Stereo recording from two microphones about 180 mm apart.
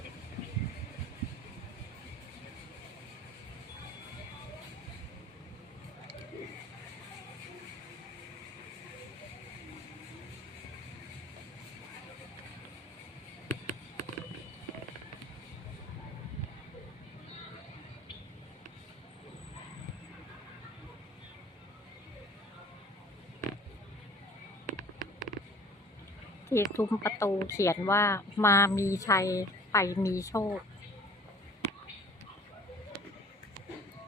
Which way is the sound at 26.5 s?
15° left (ahead or behind).